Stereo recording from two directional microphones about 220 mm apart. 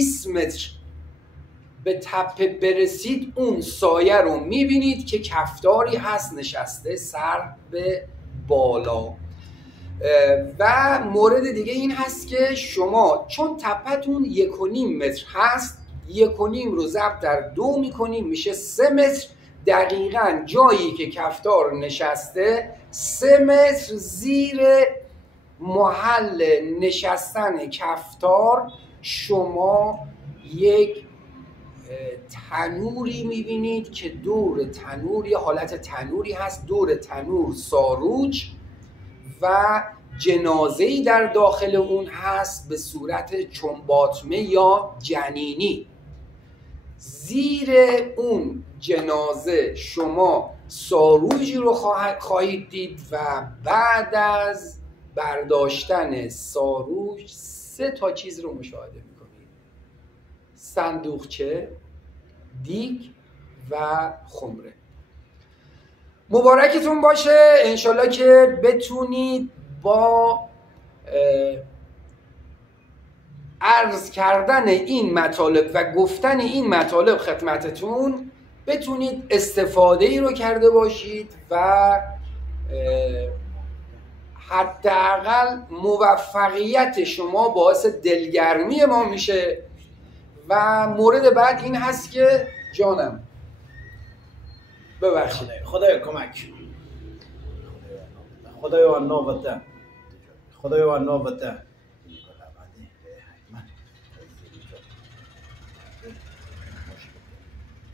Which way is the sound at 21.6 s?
Centre (ahead or behind).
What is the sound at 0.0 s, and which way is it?
Speech, centre (ahead or behind).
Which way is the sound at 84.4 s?
Centre (ahead or behind).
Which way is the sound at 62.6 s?
Centre (ahead or behind).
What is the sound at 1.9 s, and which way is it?
Speech, centre (ahead or behind).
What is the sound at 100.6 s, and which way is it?
A man's voice, 15° right (ahead or behind).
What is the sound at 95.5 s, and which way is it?
Speech, 25° right (ahead or behind).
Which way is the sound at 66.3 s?
Centre (ahead or behind).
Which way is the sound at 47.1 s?
Centre (ahead or behind).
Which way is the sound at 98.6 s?
15° right (ahead or behind).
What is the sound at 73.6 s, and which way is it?
A woman's voice, centre (ahead or behind).